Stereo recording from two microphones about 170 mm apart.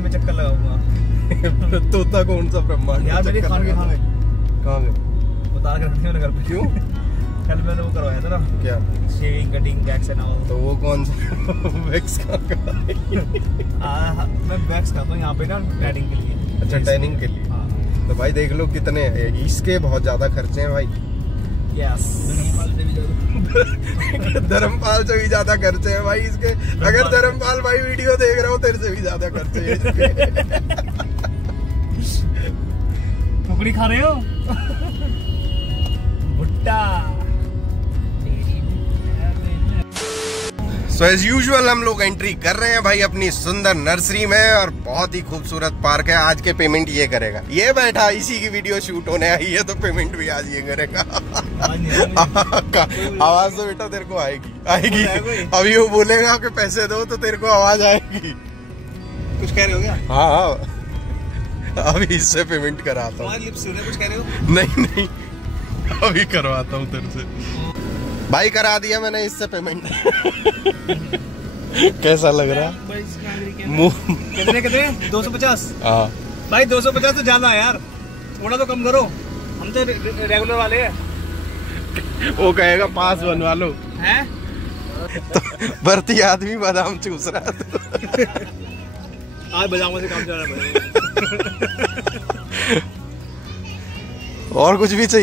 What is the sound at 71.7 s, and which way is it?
Speech, 40° left (ahead or behind).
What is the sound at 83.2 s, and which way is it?
Speech, 35° left (ahead or behind).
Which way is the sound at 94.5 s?
10° left (ahead or behind).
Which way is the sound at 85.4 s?
5° left (ahead or behind).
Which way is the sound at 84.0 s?
60° left (ahead or behind).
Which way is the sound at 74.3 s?
45° left (ahead or behind).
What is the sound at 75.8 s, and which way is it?
Speech, 40° left (ahead or behind).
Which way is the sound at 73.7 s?
25° left (ahead or behind).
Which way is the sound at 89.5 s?
15° left (ahead or behind).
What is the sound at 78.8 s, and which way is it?
Speech, 40° left (ahead or behind).